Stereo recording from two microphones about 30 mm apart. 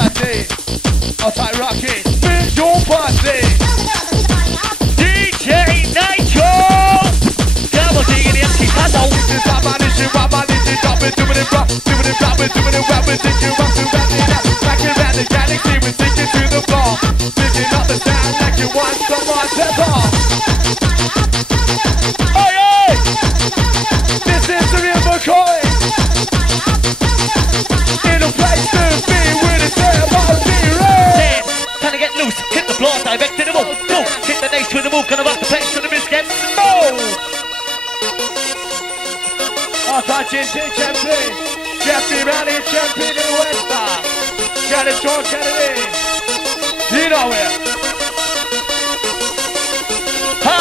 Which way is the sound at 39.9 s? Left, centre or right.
Centre.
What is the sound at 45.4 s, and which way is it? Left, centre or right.
Speech, left.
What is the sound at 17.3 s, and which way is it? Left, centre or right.
Music, centre.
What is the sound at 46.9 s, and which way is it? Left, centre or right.
Speech, left.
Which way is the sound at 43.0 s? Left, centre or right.
Centre.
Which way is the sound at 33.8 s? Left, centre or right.
Centre.